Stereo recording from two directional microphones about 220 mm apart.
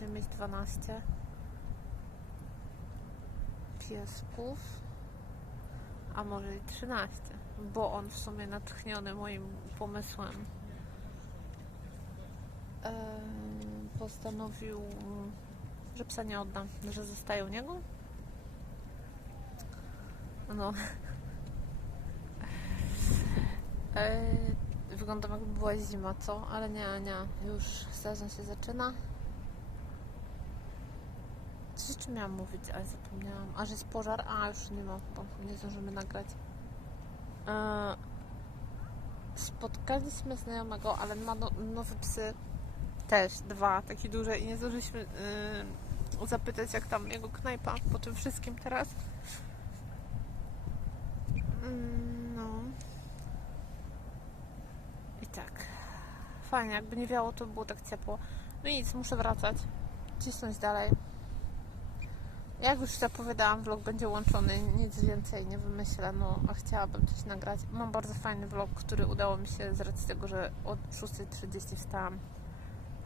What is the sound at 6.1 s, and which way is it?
A woman's voice, 10° right (ahead or behind).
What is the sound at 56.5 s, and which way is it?
Speech, 10° right (ahead or behind).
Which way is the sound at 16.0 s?
10° right (ahead or behind).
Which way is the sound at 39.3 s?
20° right (ahead or behind).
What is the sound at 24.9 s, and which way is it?
A woman's voice, 5° right (ahead or behind).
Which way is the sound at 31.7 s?
15° right (ahead or behind).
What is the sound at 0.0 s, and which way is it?
A woman's voice, 10° right (ahead or behind).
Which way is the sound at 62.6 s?
15° right (ahead or behind).